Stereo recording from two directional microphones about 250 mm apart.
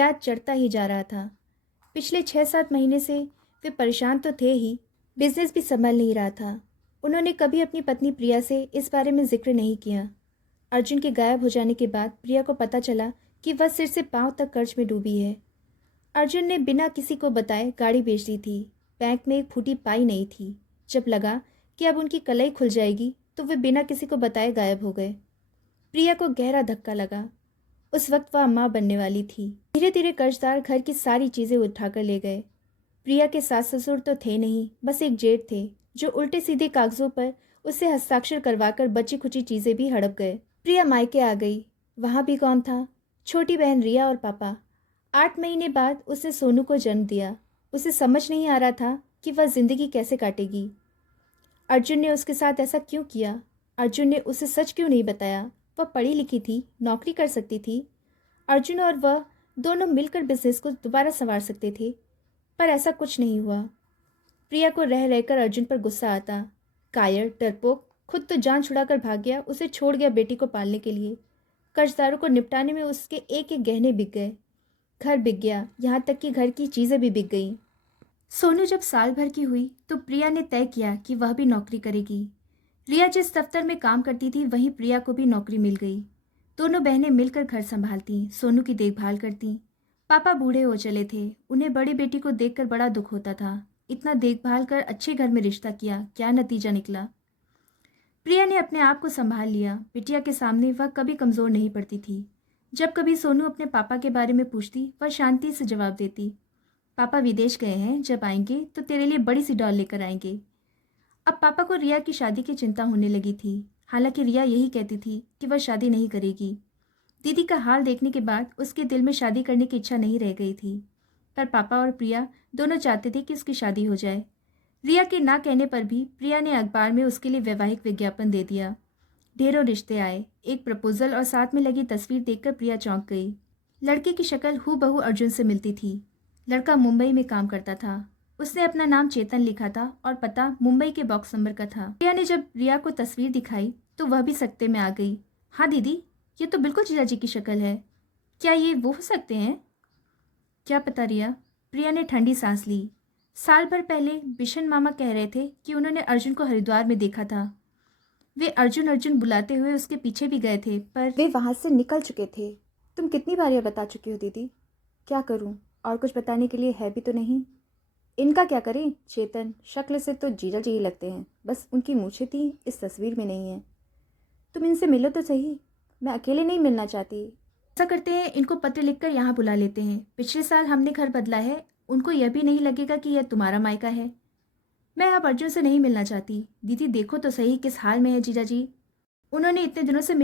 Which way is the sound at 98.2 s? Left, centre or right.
Left.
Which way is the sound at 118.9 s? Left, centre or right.
Left.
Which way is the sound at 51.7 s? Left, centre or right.
Left.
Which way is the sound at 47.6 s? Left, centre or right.
Left.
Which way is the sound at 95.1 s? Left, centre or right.
Left.